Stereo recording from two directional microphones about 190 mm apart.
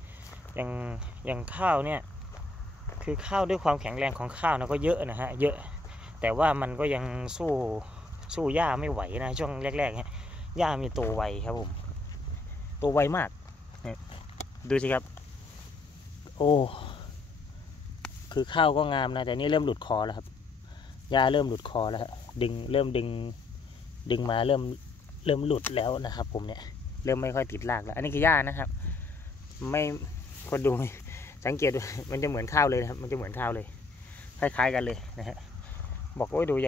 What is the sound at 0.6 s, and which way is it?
Speech, 10° right (ahead or behind).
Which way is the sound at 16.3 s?
25° left (ahead or behind).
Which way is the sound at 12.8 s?
15° left (ahead or behind).